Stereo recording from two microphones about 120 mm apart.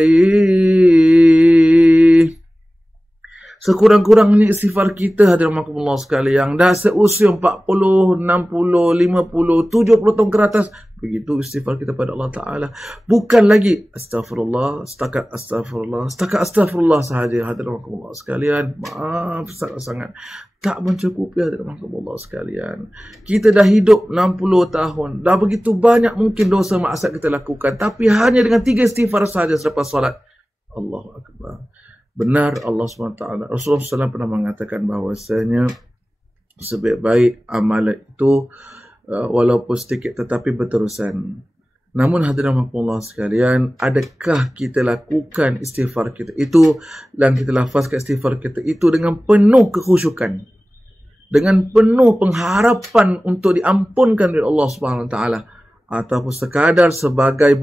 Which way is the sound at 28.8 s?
20° right (ahead or behind).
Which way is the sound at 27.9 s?
Centre (ahead or behind).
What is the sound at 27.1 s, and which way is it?
Speech, 20° right (ahead or behind).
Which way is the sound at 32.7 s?
15° right (ahead or behind).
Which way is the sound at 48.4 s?
15° right (ahead or behind).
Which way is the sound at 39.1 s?
5° right (ahead or behind).